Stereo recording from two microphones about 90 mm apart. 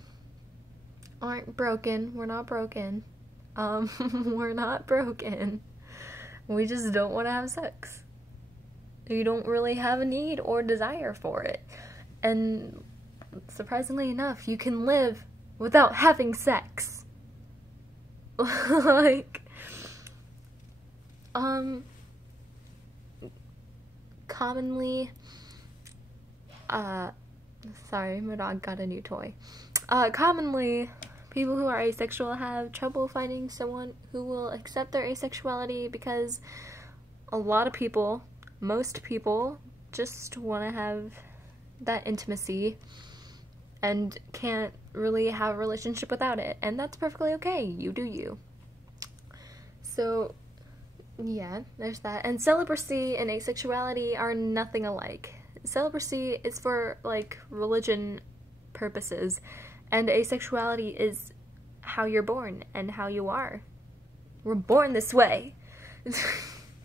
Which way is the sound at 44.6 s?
35° right (ahead or behind).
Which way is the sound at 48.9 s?
45° right (ahead or behind).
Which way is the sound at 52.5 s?
25° right (ahead or behind).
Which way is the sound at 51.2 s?
40° right (ahead or behind).